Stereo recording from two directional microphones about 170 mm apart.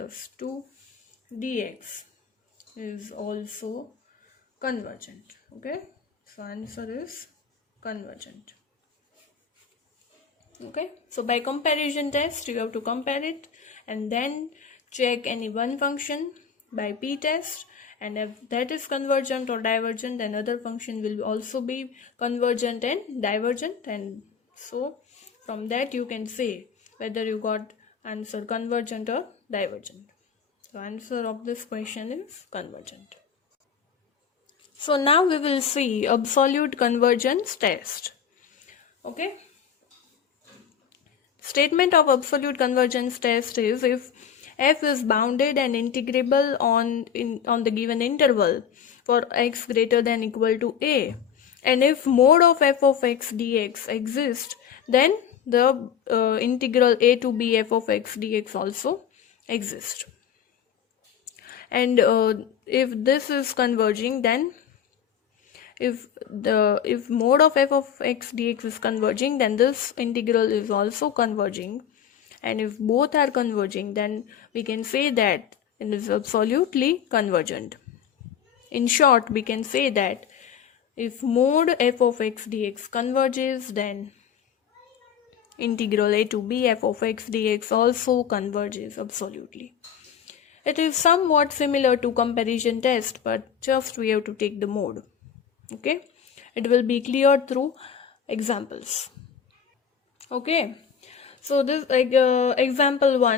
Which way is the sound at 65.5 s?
60° left (ahead or behind).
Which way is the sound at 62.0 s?
60° left (ahead or behind).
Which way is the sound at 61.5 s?
60° left (ahead or behind).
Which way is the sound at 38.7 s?
45° left (ahead or behind).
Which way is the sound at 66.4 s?
60° left (ahead or behind).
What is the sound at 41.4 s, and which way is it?
A woman's voice, 55° left (ahead or behind).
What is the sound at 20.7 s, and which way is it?
Speech, 45° left (ahead or behind).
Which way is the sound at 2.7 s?
50° left (ahead or behind).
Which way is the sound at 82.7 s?
45° left (ahead or behind).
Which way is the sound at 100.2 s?
40° left (ahead or behind).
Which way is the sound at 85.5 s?
65° left (ahead or behind).